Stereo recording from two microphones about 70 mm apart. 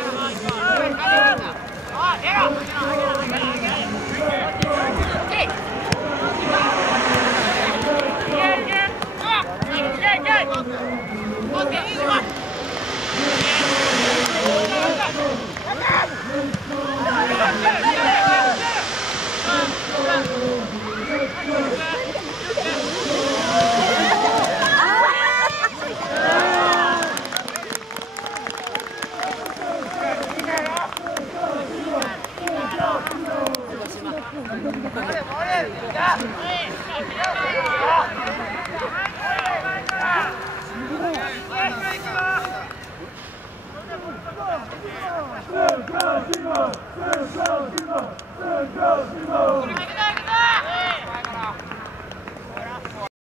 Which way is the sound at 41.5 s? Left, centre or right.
Left.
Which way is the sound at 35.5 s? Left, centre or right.
Centre.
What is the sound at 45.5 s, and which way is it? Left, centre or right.
Battle cry, right.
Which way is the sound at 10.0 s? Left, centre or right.
Centre.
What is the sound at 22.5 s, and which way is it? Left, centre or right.
Waterfall, centre.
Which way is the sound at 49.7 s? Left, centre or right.
Centre.